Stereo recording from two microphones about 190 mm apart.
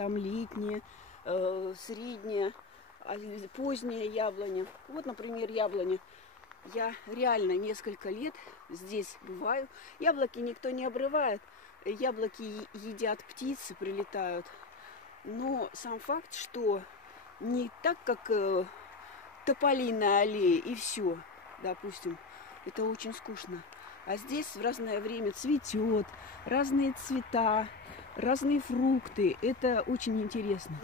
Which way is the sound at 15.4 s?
50° left (ahead or behind).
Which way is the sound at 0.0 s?
35° left (ahead or behind).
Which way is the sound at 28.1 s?
40° left (ahead or behind).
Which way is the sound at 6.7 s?
50° left (ahead or behind).